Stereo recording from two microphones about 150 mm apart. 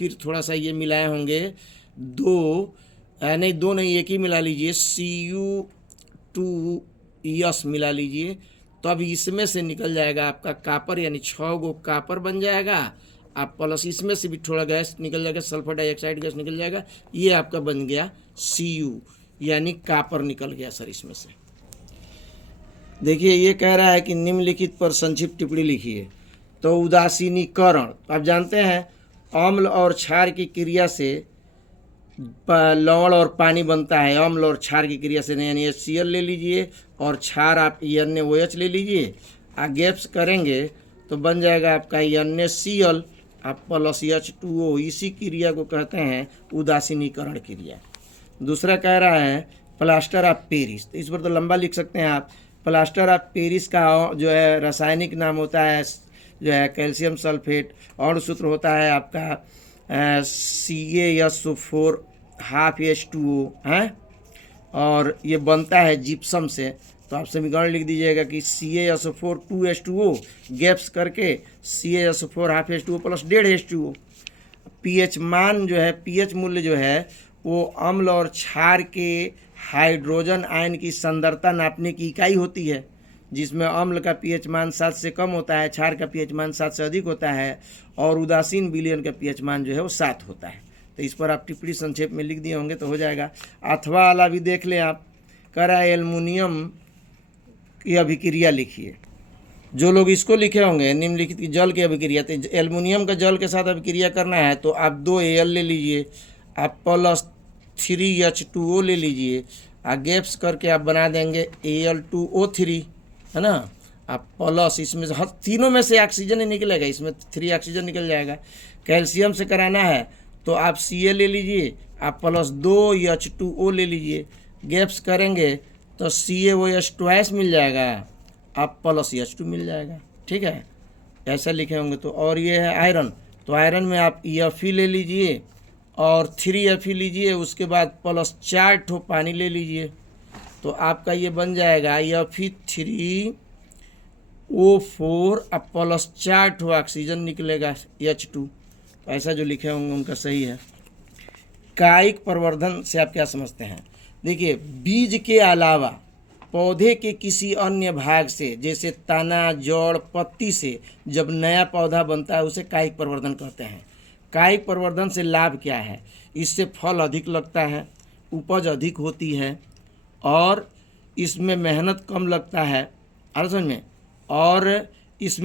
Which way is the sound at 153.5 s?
45° left (ahead or behind).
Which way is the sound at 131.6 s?
45° left (ahead or behind).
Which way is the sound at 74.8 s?
55° left (ahead or behind).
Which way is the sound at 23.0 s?
40° left (ahead or behind).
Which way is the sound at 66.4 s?
45° left (ahead or behind).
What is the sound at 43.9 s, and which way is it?
Speech, 45° left (ahead or behind).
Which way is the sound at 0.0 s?
40° left (ahead or behind).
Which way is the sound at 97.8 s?
55° left (ahead or behind).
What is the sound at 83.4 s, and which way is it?
Speech, 50° left (ahead or behind).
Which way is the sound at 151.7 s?
40° left (ahead or behind).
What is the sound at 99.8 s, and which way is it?
A man's voice, 40° left (ahead or behind).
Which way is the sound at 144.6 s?
40° left (ahead or behind).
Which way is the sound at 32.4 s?
45° left (ahead or behind).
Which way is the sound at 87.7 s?
55° left (ahead or behind).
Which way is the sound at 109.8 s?
40° left (ahead or behind).